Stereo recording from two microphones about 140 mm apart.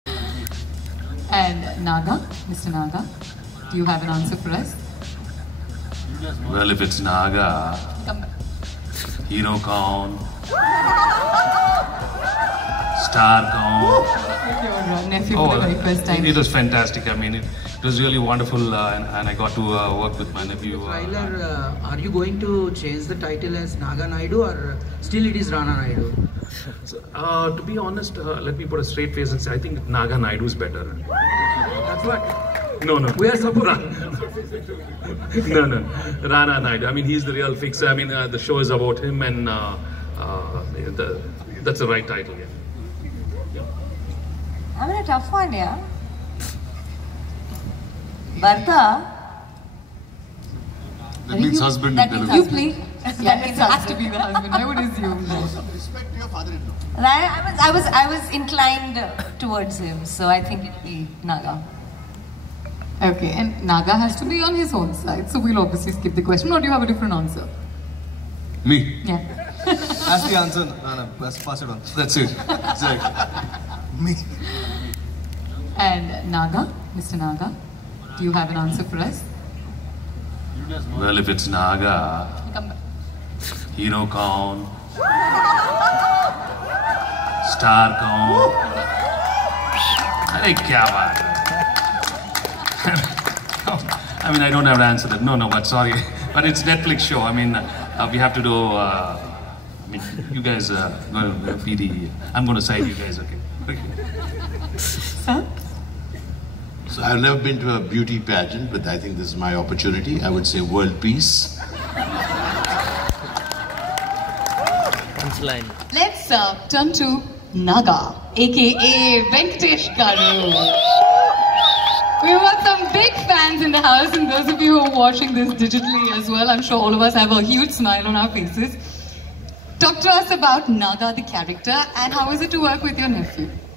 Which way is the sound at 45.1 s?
25° left (ahead or behind).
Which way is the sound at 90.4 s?
25° left (ahead or behind).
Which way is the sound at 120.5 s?
5° left (ahead or behind).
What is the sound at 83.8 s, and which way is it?
A man's voice, 25° left (ahead or behind).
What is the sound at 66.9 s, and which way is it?
A man's voice, 25° left (ahead or behind).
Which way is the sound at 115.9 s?
20° left (ahead or behind).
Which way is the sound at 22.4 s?
20° left (ahead or behind).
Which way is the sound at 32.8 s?
20° left (ahead or behind).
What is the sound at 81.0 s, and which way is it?
A man's voice, 25° left (ahead or behind).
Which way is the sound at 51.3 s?
25° left (ahead or behind).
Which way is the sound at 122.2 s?
25° left (ahead or behind).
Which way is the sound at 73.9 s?
20° left (ahead or behind).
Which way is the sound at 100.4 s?
25° left (ahead or behind).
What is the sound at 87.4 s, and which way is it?
A man's voice, 20° left (ahead or behind).